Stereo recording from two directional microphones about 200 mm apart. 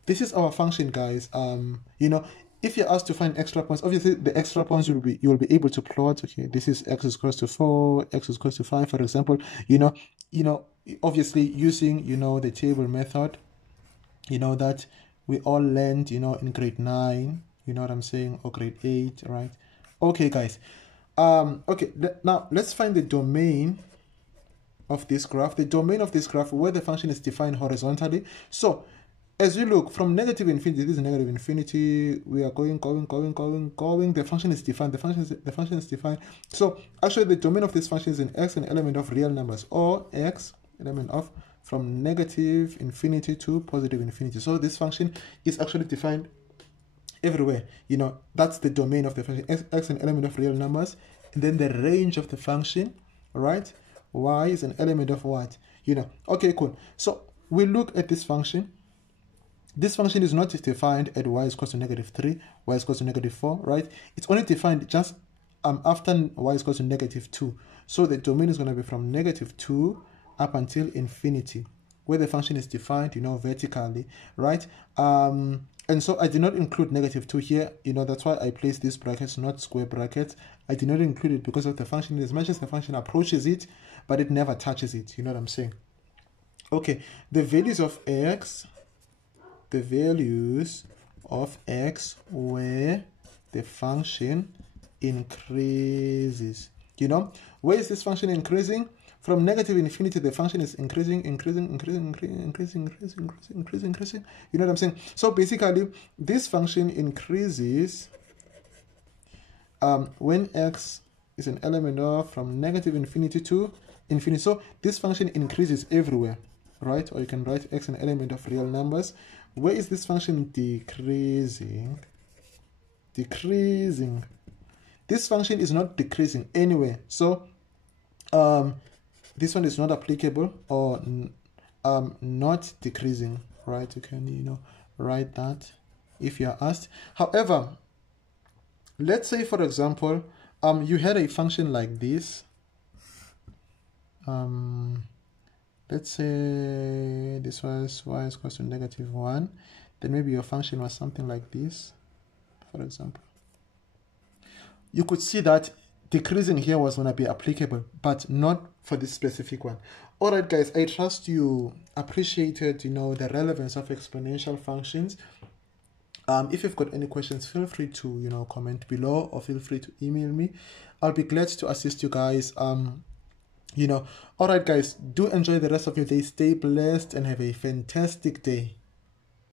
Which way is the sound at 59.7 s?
35° left (ahead or behind).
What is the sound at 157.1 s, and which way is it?
Speech, 25° left (ahead or behind).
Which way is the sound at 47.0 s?
35° left (ahead or behind).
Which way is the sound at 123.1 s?
35° left (ahead or behind).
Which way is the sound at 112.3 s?
35° left (ahead or behind).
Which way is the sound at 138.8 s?
20° left (ahead or behind).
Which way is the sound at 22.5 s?
40° left (ahead or behind).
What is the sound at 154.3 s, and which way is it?
Speech, 25° left (ahead or behind).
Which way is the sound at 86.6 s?
35° left (ahead or behind).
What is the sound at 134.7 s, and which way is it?
Speech, 30° left (ahead or behind).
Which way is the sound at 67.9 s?
35° left (ahead or behind).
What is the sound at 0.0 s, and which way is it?
Speech, 30° left (ahead or behind).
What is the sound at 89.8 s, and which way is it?
Speech, 35° left (ahead or behind).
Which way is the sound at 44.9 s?
25° left (ahead or behind).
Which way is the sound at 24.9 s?
40° left (ahead or behind).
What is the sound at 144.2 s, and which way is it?
Speech, 25° left (ahead or behind).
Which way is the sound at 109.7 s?
35° left (ahead or behind).